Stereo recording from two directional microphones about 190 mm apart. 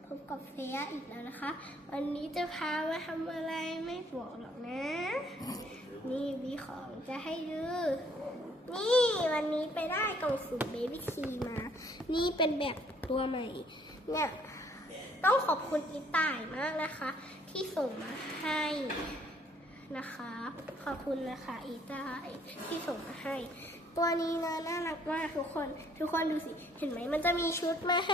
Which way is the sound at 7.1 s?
5° left (ahead or behind).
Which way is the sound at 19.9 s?
5° left (ahead or behind).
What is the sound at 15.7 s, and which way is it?
A child's voice, 10° left (ahead or behind).